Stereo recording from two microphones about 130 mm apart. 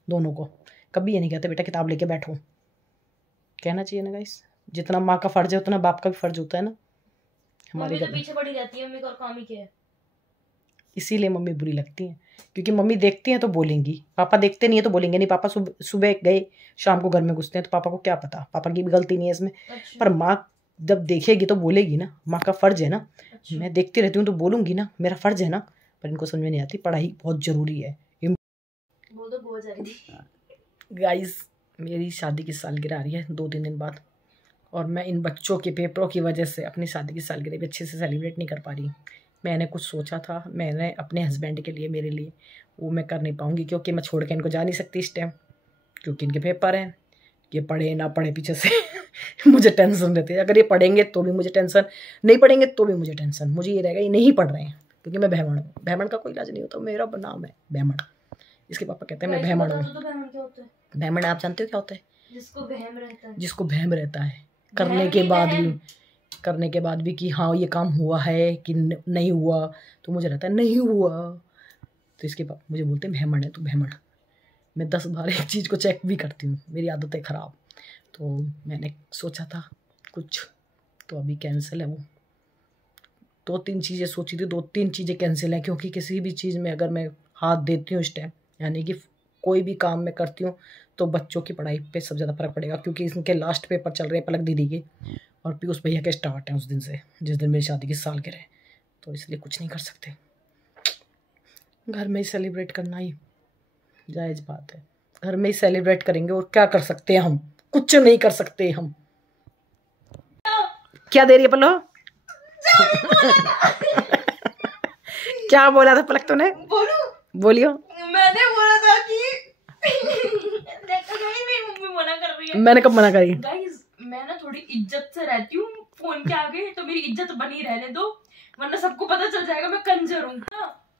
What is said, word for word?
दोनों को। कभी ये नहीं कहते बेटा किताब लेके बैठो, कहना चाहिए ना गाइस। जितना माँ का फर्ज है उतना बाप का भी फर्ज होता है ना। हमारी तो पीछे पड़ी रहती है, मम्मी का और काम ही क्या है। इसीलिए मम्मी बुरी लगती हैं, क्योंकि मम्मी देखती हैं तो बोलेंगी, पापा देखते नहीं है तो बोलेंगे नहीं। पापा सुबह सुबह गए शाम को घर में घुसते हैं तो पापा को क्या पता, पापा की भी गलती नहीं है इसमें। अच्छा। पर माँ जब देखेगी तो बोलेगी ना, माँ का फर्ज है ना। अच्छा। मैं देखती रहती हूँ तो बोलूँगी ना, मेरा फर्ज है ना। पर इनको समझ में नहीं आती, पढ़ाई बहुत ज़रूरी है। वो तो बहुत ज़रूरी। गाइस मेरी शादी की सालगिरह आ रही है दो तीन दिन बाद, और मैं इन बच्चों के पेपरों की वजह से अपनी शादी की सालगिरह भी अच्छे से सेलिब्रेट नहीं कर पा रही। मैंने कुछ सोचा था, मैंने अपने हस्बैंड के लिए, मेरे लिए, वो मैं कर नहीं पाऊँगी, क्योंकि मैं छोड़ के इनको जा नहीं सकती इस टाइम, क्योंकि इनके पेपर हैं। ये पढ़े ना पढ़े पीछे से मुझे टेंशन रहती है। अगर ये पढ़ेंगे तो भी मुझे टेंशन, नहीं पढ़ेंगे तो भी मुझे टेंशन। मुझे ये रहेगा ये नहीं पढ़ रहे हैं, क्योंकि मैं बहमण हूँ। बहमण का कोई इलाज नहीं होता, मेरा नाम है बहमण। इसके पापा कहते हैं मैं बहमण हूँ। बहमण आप जानते हो क्या होता है? जिसको बहम रहता है। जिसको बहम रहता है करने के बाद भी, करने के बाद भी कि हाँ ये काम हुआ है कि नहीं हुआ, तो मुझे रहता है नहीं हुआ। तो इसके पापा मुझे बोलते हैं बहमण है तो बहमण। मैं दस बार एक चीज़ को चेक भी करती हूँ, मेरी आदत है ख़राब। तो मैंने सोचा था कुछ, तो अभी कैंसिल है वो। दो तीन चीज़ें सोची थी, दो तीन चीज़ें कैंसिल हैं, क्योंकि किसी भी चीज़ में अगर मैं हाथ देती हूँ इस टाइम, यानी कि कोई भी काम मैं करती हूँ, तो बच्चों की पढ़ाई पे सबसे ज़्यादा फर्क पड़ेगा। क्योंकि इनके लास्ट पेपर चल रहे हैं, पलक दीदी के और पीयूष भैया के स्टार्ट हैं उस दिन से, जिस दिन मेरी शादी की सालगिरह है। तो इसलिए कुछ नहीं कर सकते, घर में ही सेलिब्रेट करना ही जायज़ बात है। घर में ही सेलिब्रेट करेंगे, और क्या कर सकते हैं हम? कुछ नहीं कर सकते हम। क्या दे रही है पलो? क्या बोला था पलक तूने? बोलियो। मैंने बोला था कि मेरी मम्मी मना कर रही है। मैंने कब मना करी? गाइस मैं ना थोड़ी इज्जत से रहती हूँ फोन के आगे, तो मेरी इज्जत बनी रहने दो, वरना सबको पता चल जाएगा मैं कंजर हूँ।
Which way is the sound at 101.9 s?
10° left (ahead or behind).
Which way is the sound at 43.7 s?
5° left (ahead or behind).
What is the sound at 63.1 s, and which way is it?
A woman's voice, 5° left (ahead or behind).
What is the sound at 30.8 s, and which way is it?
Speech, 5° left (ahead or behind).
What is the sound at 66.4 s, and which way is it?
Speech, 10° left (ahead or behind).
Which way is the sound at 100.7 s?
10° left (ahead or behind).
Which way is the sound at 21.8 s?
20° left (ahead or behind).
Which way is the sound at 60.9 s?
5° left (ahead or behind).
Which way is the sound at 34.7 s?
5° left (ahead or behind).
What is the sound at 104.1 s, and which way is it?
Speech, 10° left (ahead or behind).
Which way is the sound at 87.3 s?
10° left (ahead or behind).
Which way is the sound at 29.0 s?
10° left (ahead or behind).